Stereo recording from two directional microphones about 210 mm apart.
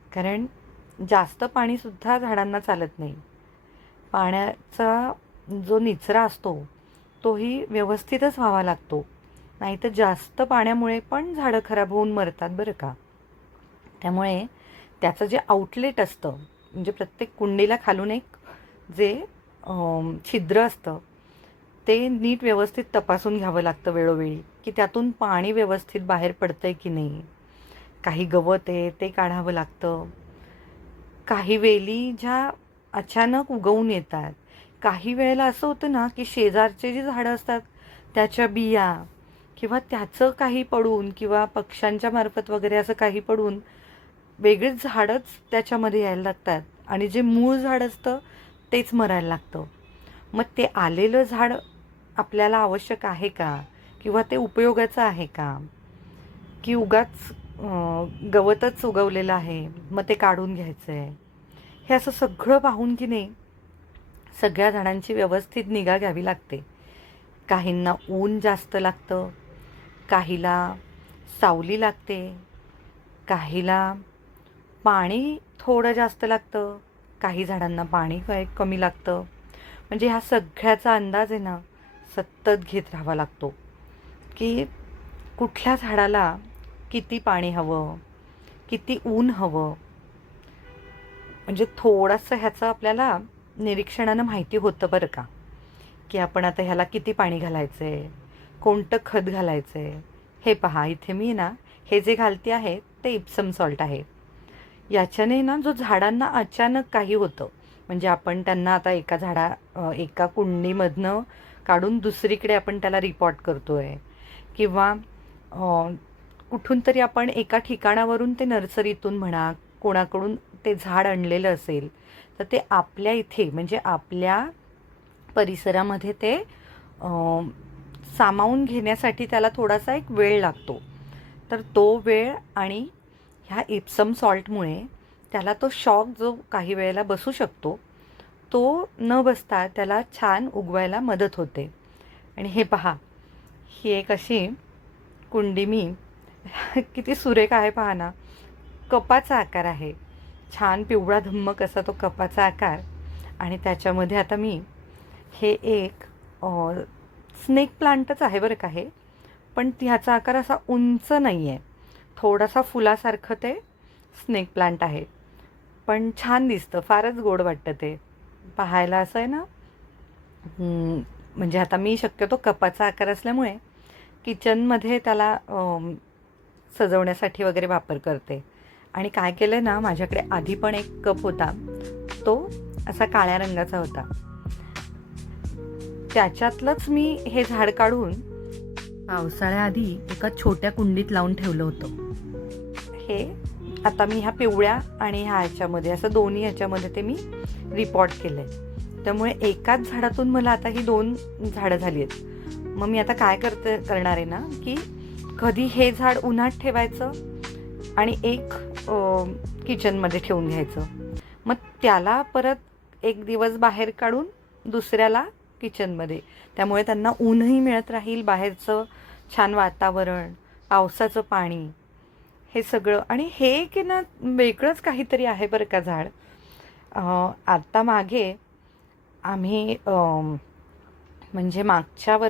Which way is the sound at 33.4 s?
25° left (ahead or behind).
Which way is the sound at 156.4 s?
25° left (ahead or behind).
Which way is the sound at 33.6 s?
10° left (ahead or behind).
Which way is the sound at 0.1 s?
10° left (ahead or behind).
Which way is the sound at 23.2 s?
10° left (ahead or behind).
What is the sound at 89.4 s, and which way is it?
Speech, 25° left (ahead or behind).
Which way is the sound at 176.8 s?
10° left (ahead or behind).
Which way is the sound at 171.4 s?
10° left (ahead or behind).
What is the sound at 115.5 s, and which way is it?
Speech, 25° left (ahead or behind).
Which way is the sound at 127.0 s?
25° left (ahead or behind).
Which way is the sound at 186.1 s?
10° left (ahead or behind).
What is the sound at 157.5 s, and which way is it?
A woman's voice, 10° left (ahead or behind).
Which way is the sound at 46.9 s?
5° left (ahead or behind).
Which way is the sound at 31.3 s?
10° left (ahead or behind).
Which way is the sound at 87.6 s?
30° left (ahead or behind).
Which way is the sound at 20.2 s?
10° left (ahead or behind).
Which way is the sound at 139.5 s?
5° left (ahead or behind).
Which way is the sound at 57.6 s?
30° left (ahead or behind).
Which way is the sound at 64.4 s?
10° left (ahead or behind).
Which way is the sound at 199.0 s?
10° left (ahead or behind).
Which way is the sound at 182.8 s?
10° left (ahead or behind).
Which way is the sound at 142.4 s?
10° left (ahead or behind).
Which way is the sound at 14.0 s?
10° left (ahead or behind).